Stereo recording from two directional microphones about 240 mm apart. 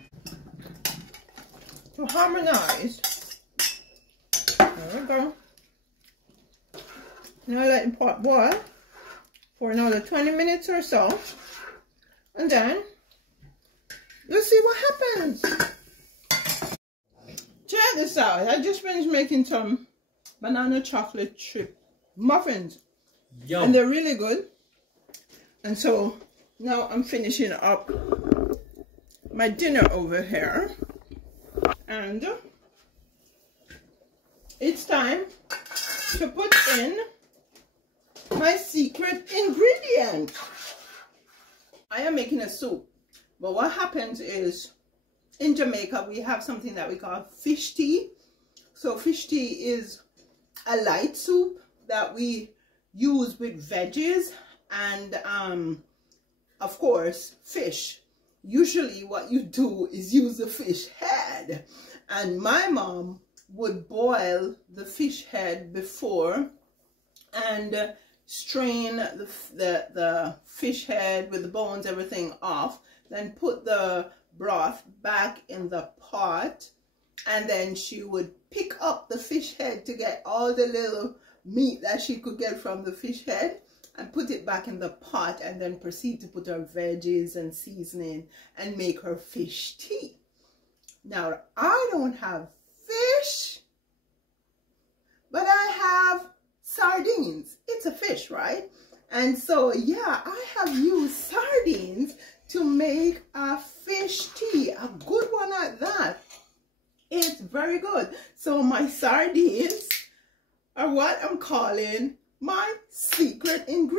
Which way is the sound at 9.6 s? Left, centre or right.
Right.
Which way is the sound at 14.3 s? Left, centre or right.
Right.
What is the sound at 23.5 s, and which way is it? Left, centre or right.
Speech, right.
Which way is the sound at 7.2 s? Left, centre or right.
Right.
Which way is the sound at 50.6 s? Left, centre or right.
Centre.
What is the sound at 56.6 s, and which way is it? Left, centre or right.
Speech, centre.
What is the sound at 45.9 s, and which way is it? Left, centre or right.
Speech, centre.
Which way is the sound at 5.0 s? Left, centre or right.
Right.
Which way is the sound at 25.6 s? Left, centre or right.
Right.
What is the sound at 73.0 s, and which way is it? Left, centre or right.
Speech, centre.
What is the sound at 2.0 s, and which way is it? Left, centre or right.
Speech, right.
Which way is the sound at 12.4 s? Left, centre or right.
Right.